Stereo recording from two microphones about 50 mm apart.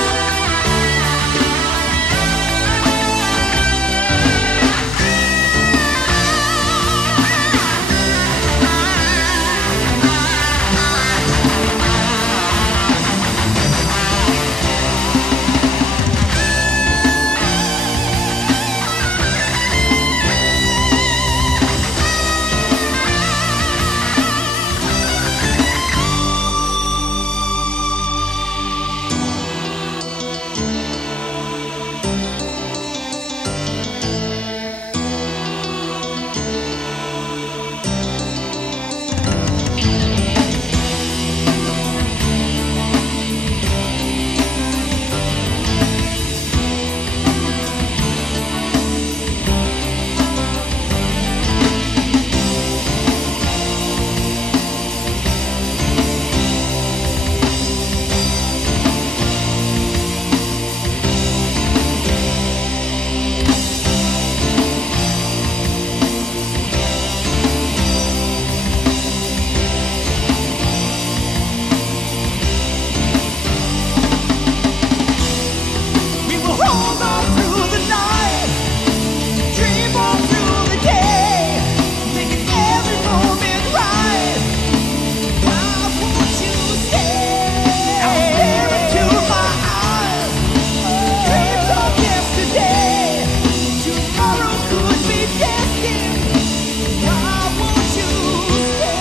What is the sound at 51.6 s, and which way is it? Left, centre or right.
Music, centre.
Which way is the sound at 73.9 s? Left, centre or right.
Centre.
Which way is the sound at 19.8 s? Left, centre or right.
Left.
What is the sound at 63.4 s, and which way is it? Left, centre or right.
Music, centre.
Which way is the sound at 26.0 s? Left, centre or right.
Centre.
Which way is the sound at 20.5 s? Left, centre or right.
Centre.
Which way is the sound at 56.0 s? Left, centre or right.
Centre.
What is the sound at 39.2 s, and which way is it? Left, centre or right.
Music, left.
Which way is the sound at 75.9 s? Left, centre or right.
Centre.